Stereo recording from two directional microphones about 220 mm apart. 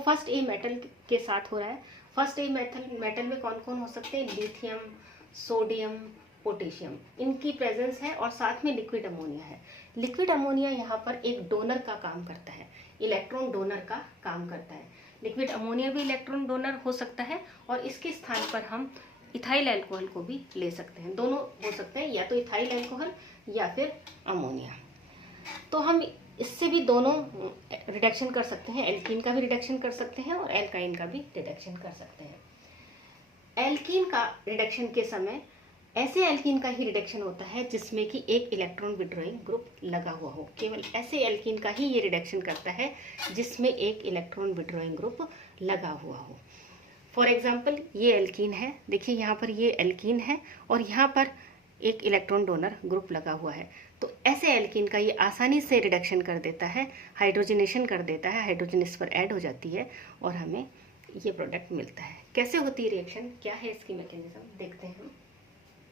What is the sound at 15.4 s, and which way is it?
A woman's voice, 5° right (ahead or behind).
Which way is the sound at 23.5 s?
15° right (ahead or behind).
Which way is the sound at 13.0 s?
15° right (ahead or behind).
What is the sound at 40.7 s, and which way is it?
A woman's voice, 25° right (ahead or behind).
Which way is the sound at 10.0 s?
20° right (ahead or behind).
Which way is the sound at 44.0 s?
30° right (ahead or behind).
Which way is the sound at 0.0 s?
20° right (ahead or behind).